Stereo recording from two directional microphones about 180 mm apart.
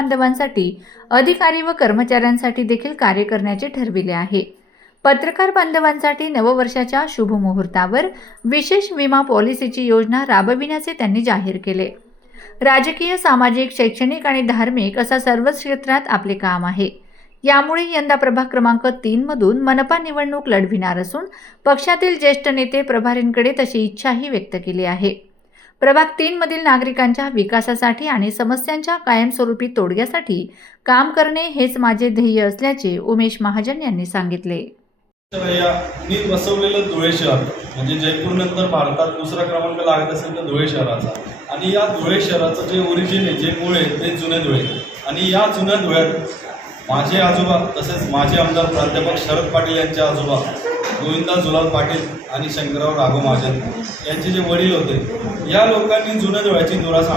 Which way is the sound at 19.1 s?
20° left (ahead or behind).